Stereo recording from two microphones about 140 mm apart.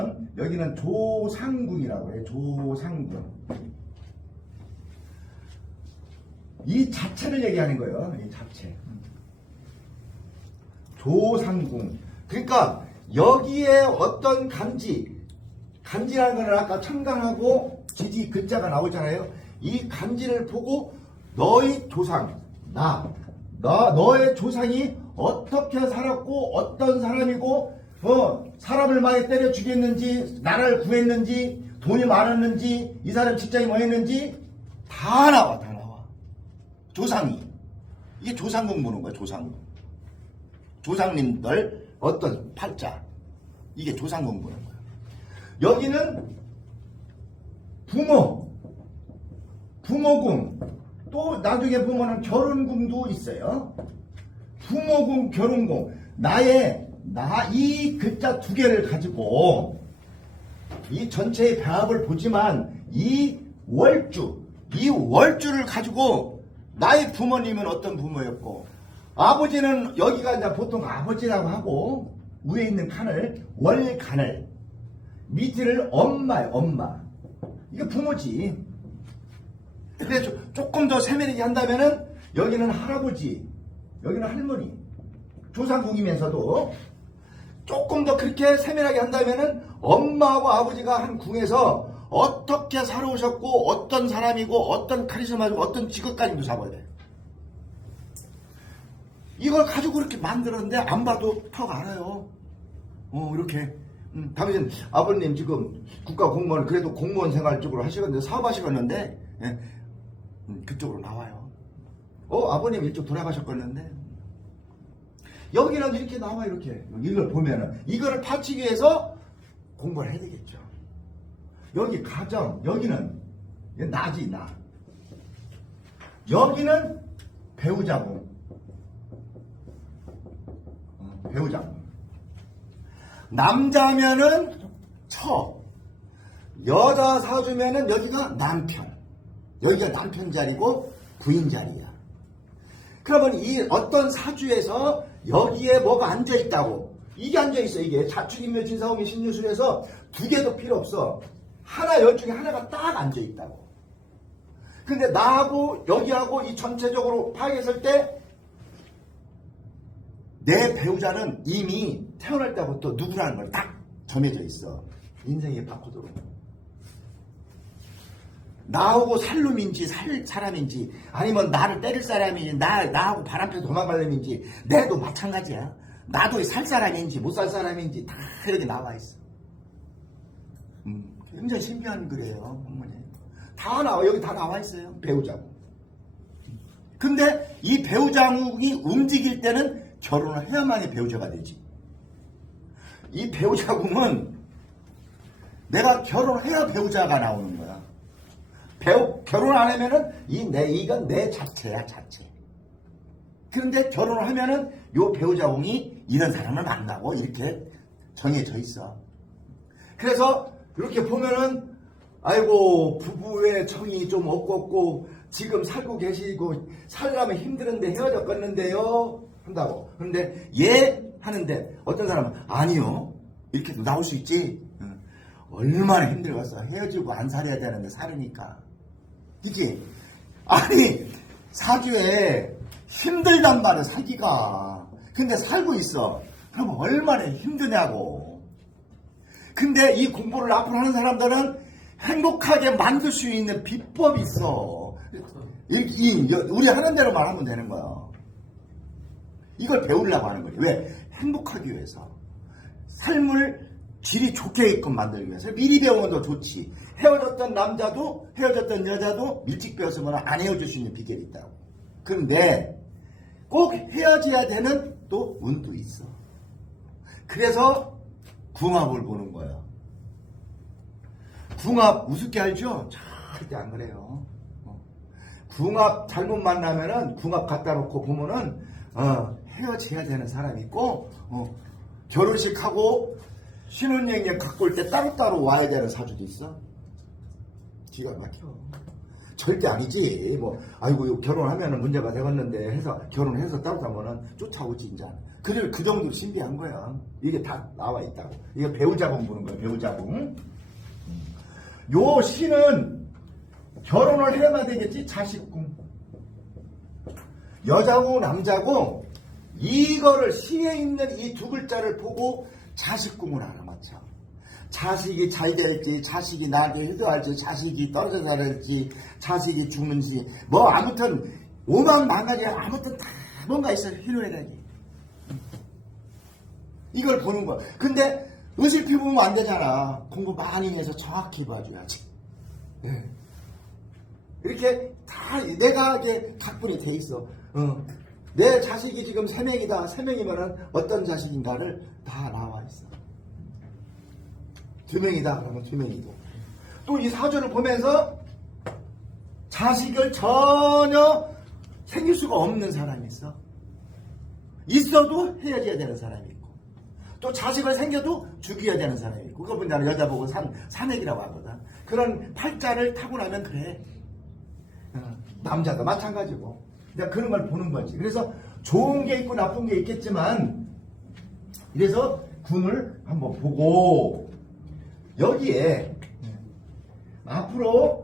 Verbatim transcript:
여기는 조상군이라고 해요. 조상군. 이 자체를 얘기하는 거예요. 이 자체. 조상군. 그러니까 여기에 어떤 간지, 간지라는 거는 아까 청강하고 지지 글자가 나오잖아요. 이 간지를 보고 너의 조상, 나, 너, 너의 조상이 어떻게 살았고 어떤 사람이고 어, 사람을 많이 때려 죽였는지, 나라를 구했는지, 돈이 많았는지, 이 사람 직장이 뭐였는지 다 나와, 다 나와. 조상이. 이게 조상군 보는 거야, 조상군. 조상님들 어떤 팔자. 이게 조상군 보는 거야. 여기는 부모, 부모궁. 또 나중에 보면은 결혼궁도 있어요. 부모궁, 결혼궁. 나의 나 이 글자 두 개를 가지고 이 전체의 배합을 보지만 이 월주, 이 월주를 가지고 나의 부모님은 어떤 부모였고 아버지는 여기가 이제 보통 아버지라고 하고 위에 있는 칸을 월간을 밑을 엄마예요. 엄마. 이게 부모지. 근데 조금 더 세밀하게 한다면은 여기는 할아버지, 여기는 할머니. 조상궁이면서도 조금 더 그렇게 세밀하게 한다면은 엄마하고 아버지가 한 궁에서 어떻게 살아오셨고 어떤 사람이고 어떤 카리스마고 어떤 직업까지도 잡아야 돼. 이걸 가지고 이렇게 만들었는데 안 봐도 턱 알아요. 어 이렇게 음, 당신 아버님 지금 국가공무원 그래도 공무원 생활 쪽으로 하시겠는데 사업하시겠는데 예, 음, 그쪽으로 나와요. 어 아버님 이쪽 돌아가셨겠는데 여기는 이렇게 나와 이렇게 이걸 보면은 이거를 파치기 위해서 공부를 해야 되겠죠. 여기 가정 여기는 나지 나. 여기는 배우자궁. 어, 배우자궁. 남자면은 처. 여자 사주면은 여기가 남편. 여기가 남편 자리고 부인 자리야. 그러면 이 어떤 사주에서 여기에 뭐가 앉아있다고 이게 앉아있어. 이게 자축인묘 진사오미 신유술에서 두 개도 필요 없어. 하나 열 중에 하나가 딱 앉아있다고. 근데 나하고 여기하고 이 전체적으로 파악했을 때 내 배우자는 이미 태어날 때부터 누구라는 걸 딱 정해져 있어. 인생의 바코드로. 나하고 살룸인지 살 사람인지 아니면 나를 때릴 사람인지 나, 나하고 바람펴 도망갈 놈인지 내도 마찬가지야. 나도 살 사람인지 못 살 사람인지 다 이렇게 나와 있어. 음, 굉장히 신기한 글이에요. 다 나와. 여기 다 나와 있어요. 배우자궁. 근데 이 배우자궁이 움직일 때는 결혼을 해야만이 배우자가 되지. 이 배우자궁은 내가 결혼을 해야 배우자가 나오는 거야. 배우, 결혼 안 하면은 이 내, 이건 내 자체야, 자체. 그런데 결혼을 하면은 요 배우자궁이 이런 사람을 만나고 이렇게 정해져 있어. 그래서 이렇게 보면은 아이고 부부의 청이 좀 없고 지금 살고 계시고 살려면 힘드는데 헤어졌겠는데요 한다고. 그런데 예 하는데 어떤 사람은 아니요 이렇게도 나올 수 있지. 응. 얼마나 힘들겠어. 헤어지고 안 살아야 되는데 살으니까. 그치? 아니 사주에 힘들단 말이야 살기가. 근데 살고 있어. 그럼 얼마나 힘드냐고. 근데 이 공부를 앞으로 하는 사람들은 행복하게 만들 수 있는 비법이 있어. 이, 이, 우리 하는 대로 말하면 되는 거야. 이걸 배우려고 하는 거지. 왜? 행복하기 위해서. 삶을 질이 좋게 있건 만들기 위해서. 미리 배우면 더 좋지. 헤어졌던 남자도 헤어졌던 여자도 일찍 배웠으면 안 헤어질 수 있는 비결이 있다고. 그런데 꼭 헤어져야 되는 또 운도 있어. 그래서 궁합을 보는 거예요. 궁합 우습게 알죠? 절대 안 그래요. 어. 궁합 잘못 만나면은 궁합 갖다 놓고 보면은 어, 헤어져야 되는 사람이 있고 어, 결혼식하고 신혼여행 갖고 올 때 따로따로 와야 되는 사주도 있어. 기가 막혀. 절대 아니지. 뭐 아이고 결혼하면은 문제가 되겠는데 해서 결혼해서 따로 가면은 쫓아오지 이제. 그래 그 정도로 신비한 거야. 이게 다 나와 있다고. 이게 배우자궁 보는 거야. 배우자궁. 요 신은 결혼을 해야만 되겠지. 자식궁. 여자고 남자고 이거를 시에 있는 이 두 글자를 보고 자식궁을 알아맞혀. 자식이 잘 될지, 자식이 나게 효도할지, 자식이 떨어져 살을지, 자식이 죽는지, 뭐 아무튼 오만 만가지 아무튼 다 뭔가 있어. 희노애락이. 이걸 보는 거야. 근데 의실피 보면 안 되잖아. 공부 많이 해서 정확히 봐줘야지. 네. 이렇게 다 내가 이게 각분이 돼 있어. 어. 내 자식이 지금 세 명이다. 세 명이면은 어떤 자식인가를 다 나와 있어. 두 명이다. 그러면 두 명이고. 또 이 사주를 보면서 자식을 전혀 생길 수가 없는 사람이 있어. 있어도 헤어져야 되는 사람이 있고. 또 자식을 생겨도 죽여야 되는 사람이 있고. 그거 보면 여자 보고 산, 산액이라고 하거든. 그런 팔자를 타고 나면 그래. 어, 남자도 마찬가지고. 그러니까 그런 걸 보는 거지. 그래서 좋은 게 있고 나쁜 게 있겠지만, 이래서 궁을 한번 보고, 여기에 앞으로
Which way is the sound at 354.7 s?
15° right (ahead or behind).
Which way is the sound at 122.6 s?
Centre (ahead or behind).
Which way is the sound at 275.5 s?
20° right (ahead or behind).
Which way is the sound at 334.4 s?
20° right (ahead or behind).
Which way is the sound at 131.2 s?
5° right (ahead or behind).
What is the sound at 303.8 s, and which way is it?
A man's voice, 15° right (ahead or behind).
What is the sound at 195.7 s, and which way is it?
A man's voice, 20° right (ahead or behind).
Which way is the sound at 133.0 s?
15° right (ahead or behind).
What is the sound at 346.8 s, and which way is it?
Speech, 15° right (ahead or behind).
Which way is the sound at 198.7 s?
15° right (ahead or behind).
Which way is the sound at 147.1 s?
Centre (ahead or behind).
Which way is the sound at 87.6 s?
Centre (ahead or behind).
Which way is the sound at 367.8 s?
10° right (ahead or behind).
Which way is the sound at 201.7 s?
20° right (ahead or behind).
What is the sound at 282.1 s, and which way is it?
Speech, 25° right (ahead or behind).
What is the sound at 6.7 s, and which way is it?
A man's voice, centre (ahead or behind).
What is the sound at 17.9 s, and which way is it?
Speech, 15° right (ahead or behind).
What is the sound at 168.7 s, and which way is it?
A woman's voice, 15° right (ahead or behind).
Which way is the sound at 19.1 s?
Centre (ahead or behind).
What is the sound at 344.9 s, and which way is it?
Speech, 30° right (ahead or behind).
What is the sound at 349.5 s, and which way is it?
Speech, 15° right (ahead or behind).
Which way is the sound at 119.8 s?
15° right (ahead or behind).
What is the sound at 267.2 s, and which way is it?
Speech, 20° right (ahead or behind).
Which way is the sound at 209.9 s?
15° right (ahead or behind).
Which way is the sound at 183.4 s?
20° right (ahead or behind).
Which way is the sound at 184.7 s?
15° right (ahead or behind).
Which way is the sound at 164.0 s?
25° right (ahead or behind).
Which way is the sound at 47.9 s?
Centre (ahead or behind).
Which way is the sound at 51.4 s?
Centre (ahead or behind).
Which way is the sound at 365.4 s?
10° right (ahead or behind).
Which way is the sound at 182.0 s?
20° right (ahead or behind).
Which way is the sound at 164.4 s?
25° right (ahead or behind).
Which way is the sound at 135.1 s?
25° right (ahead or behind).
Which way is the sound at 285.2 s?
30° right (ahead or behind).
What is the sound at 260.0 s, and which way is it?
Speech, 20° right (ahead or behind).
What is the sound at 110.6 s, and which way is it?
Speech, 15° right (ahead or behind).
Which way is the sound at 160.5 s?
20° right (ahead or behind).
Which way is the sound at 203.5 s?
25° right (ahead or behind).